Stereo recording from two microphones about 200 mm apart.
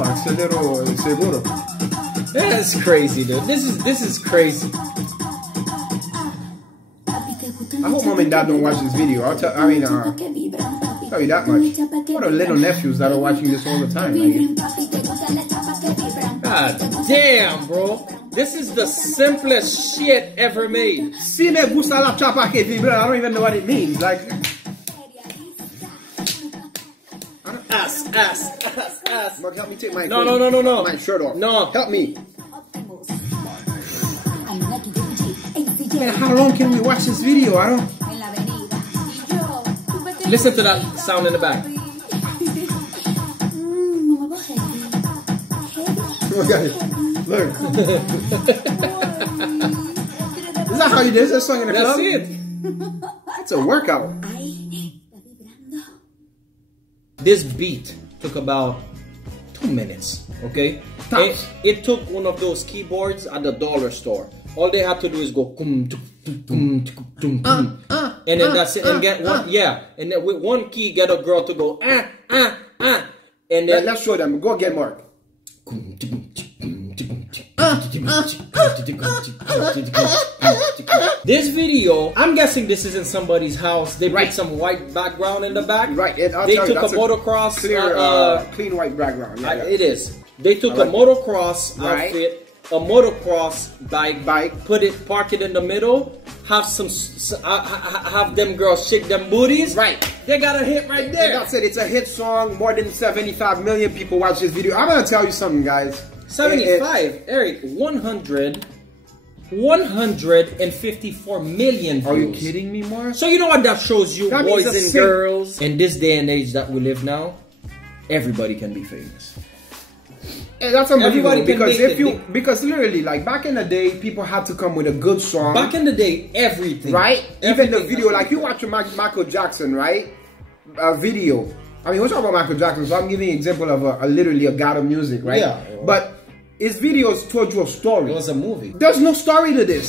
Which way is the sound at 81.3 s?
25° right (ahead or behind).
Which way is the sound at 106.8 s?
20° right (ahead or behind).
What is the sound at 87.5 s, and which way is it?
Music, 10° left (ahead or behind).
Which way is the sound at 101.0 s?
35° left (ahead or behind).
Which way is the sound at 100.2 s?
15° right (ahead or behind).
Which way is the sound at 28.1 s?
20° right (ahead or behind).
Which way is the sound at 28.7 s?
25° right (ahead or behind).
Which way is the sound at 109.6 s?
20° right (ahead or behind).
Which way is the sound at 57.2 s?
20° right (ahead or behind).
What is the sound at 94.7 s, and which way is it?
A man's voice, 20° right (ahead or behind).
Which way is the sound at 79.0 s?
10° left (ahead or behind).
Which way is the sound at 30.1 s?
10° right (ahead or behind).